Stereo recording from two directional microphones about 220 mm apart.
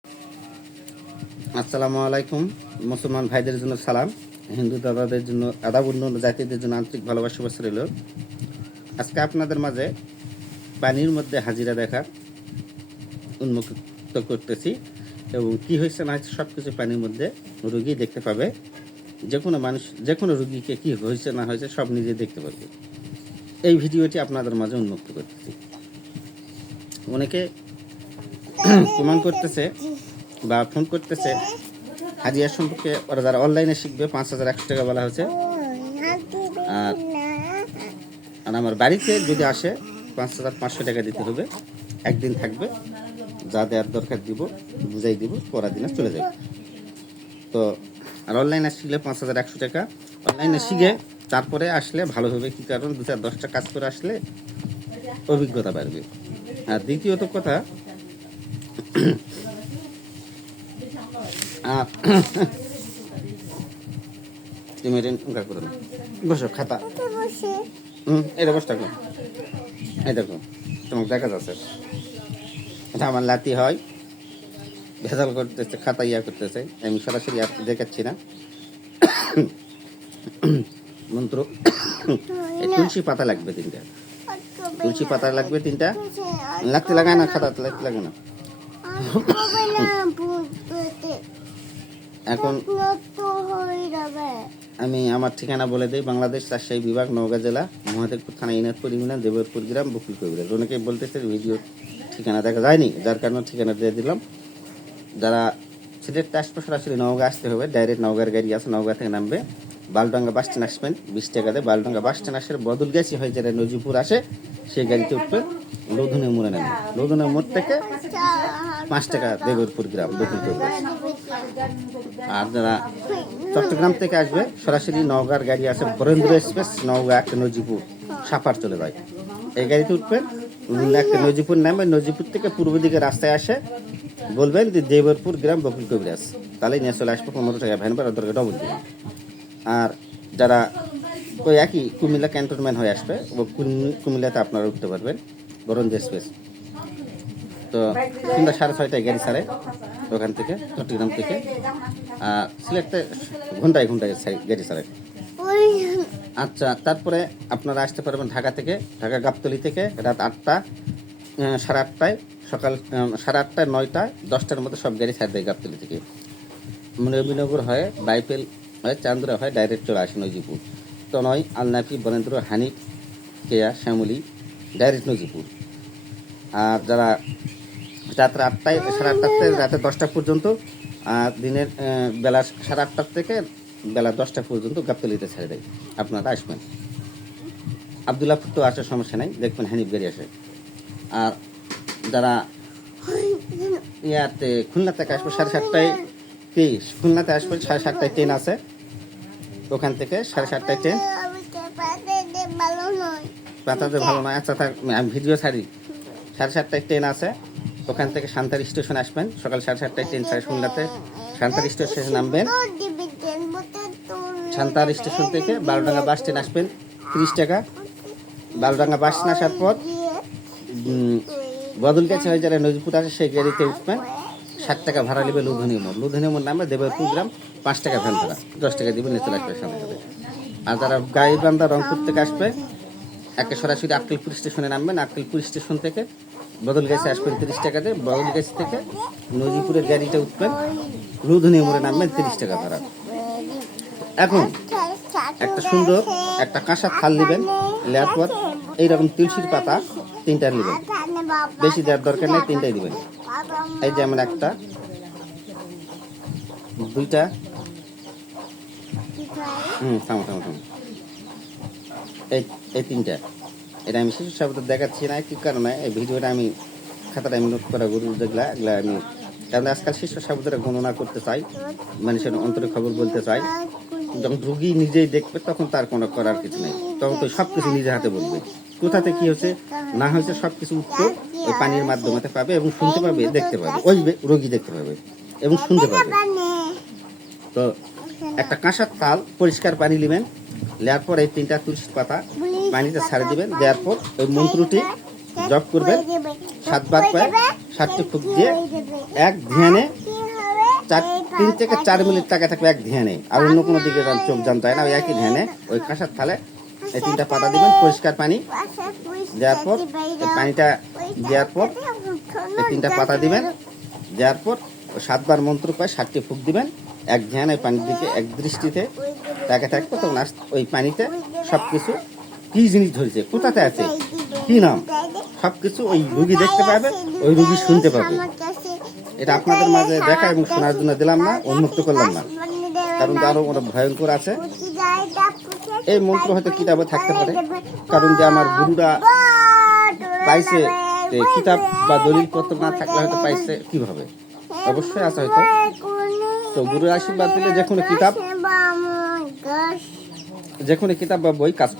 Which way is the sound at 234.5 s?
5° left (ahead or behind).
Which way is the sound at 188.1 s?
Centre (ahead or behind).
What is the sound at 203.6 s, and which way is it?
Speech, 5° left (ahead or behind).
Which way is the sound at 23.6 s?
5° left (ahead or behind).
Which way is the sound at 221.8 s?
5° left (ahead or behind).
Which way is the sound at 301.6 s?
Centre (ahead or behind).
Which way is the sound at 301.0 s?
5° right (ahead or behind).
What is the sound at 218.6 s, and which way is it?
A man's voice, 5° left (ahead or behind).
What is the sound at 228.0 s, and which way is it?
A man's voice, 5° right (ahead or behind).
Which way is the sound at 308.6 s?
5° right (ahead or behind).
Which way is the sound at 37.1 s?
40° right (ahead or behind).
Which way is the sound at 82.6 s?
Centre (ahead or behind).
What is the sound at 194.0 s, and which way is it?
Speech, 5° left (ahead or behind).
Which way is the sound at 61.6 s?
Centre (ahead or behind).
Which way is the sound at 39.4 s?
Centre (ahead or behind).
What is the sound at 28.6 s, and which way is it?
A child's voice, 5° left (ahead or behind).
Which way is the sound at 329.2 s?
Centre (ahead or behind).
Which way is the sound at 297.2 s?
10° right (ahead or behind).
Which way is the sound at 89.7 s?
5° right (ahead or behind).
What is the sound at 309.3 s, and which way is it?
Speech, 5° left (ahead or behind).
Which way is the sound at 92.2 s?
5° left (ahead or behind).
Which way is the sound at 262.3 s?
5° left (ahead or behind).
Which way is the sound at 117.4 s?
Centre (ahead or behind).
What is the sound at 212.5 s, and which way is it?
Child singing, 5° right (ahead or behind).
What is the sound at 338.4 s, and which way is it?
A child's voice, 10° right (ahead or behind).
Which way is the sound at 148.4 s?
5° left (ahead or behind).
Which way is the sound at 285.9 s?
5° right (ahead or behind).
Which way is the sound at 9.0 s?
5° left (ahead or behind).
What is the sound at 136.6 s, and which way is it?
Speech, 5° left (ahead or behind).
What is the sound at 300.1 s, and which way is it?
Babbling, 10° right (ahead or behind).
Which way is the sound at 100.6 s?
5° left (ahead or behind).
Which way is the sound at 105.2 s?
5° left (ahead or behind).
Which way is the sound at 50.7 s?
Centre (ahead or behind).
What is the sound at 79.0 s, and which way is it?
Cough, 5° left (ahead or behind).